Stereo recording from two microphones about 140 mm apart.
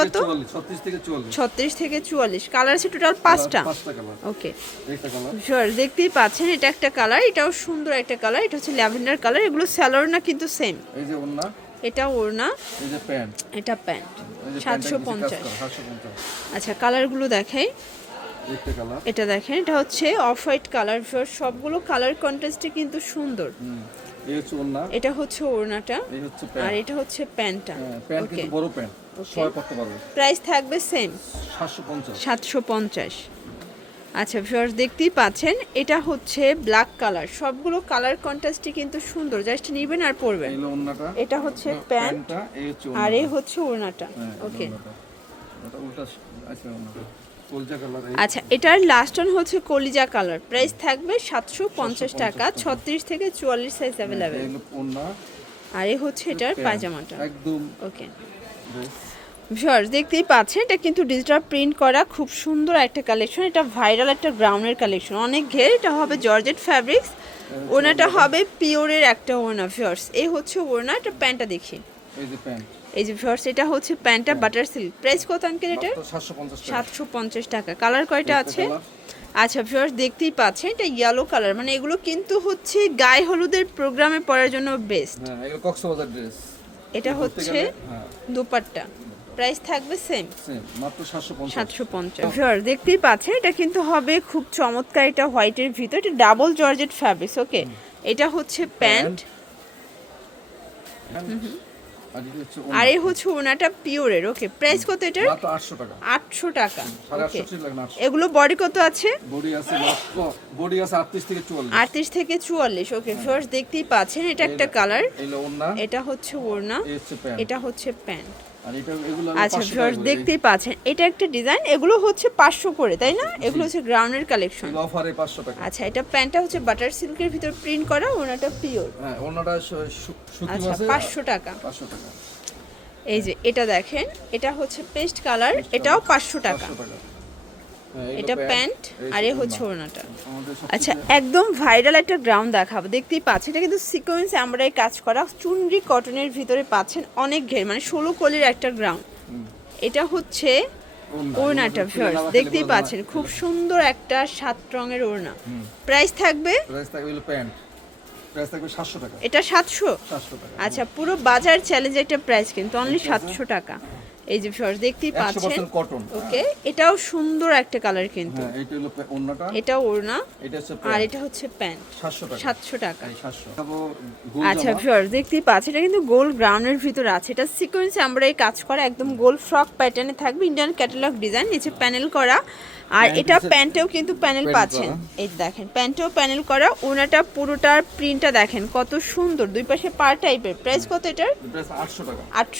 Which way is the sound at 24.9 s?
5° left (ahead or behind).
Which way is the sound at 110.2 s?
40° right (ahead or behind).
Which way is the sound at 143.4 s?
20° right (ahead or behind).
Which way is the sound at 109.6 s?
60° right (ahead or behind).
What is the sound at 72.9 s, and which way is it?
Speech, centre (ahead or behind).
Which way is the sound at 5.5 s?
5° right (ahead or behind).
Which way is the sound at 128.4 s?
5° right (ahead or behind).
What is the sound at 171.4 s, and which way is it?
A woman's voice, 5° left (ahead or behind).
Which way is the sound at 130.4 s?
5° left (ahead or behind).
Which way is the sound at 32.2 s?
Centre (ahead or behind).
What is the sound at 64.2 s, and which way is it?
Speech, 5° right (ahead or behind).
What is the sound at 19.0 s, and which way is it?
Speech, centre (ahead or behind).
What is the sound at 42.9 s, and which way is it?
Speech, 15° left (ahead or behind).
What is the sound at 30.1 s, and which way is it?
A woman's voice, 5° left (ahead or behind).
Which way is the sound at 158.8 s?
15° right (ahead or behind).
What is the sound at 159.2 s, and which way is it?
A woman's voice, centre (ahead or behind).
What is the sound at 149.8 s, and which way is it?
A woman's voice, centre (ahead or behind).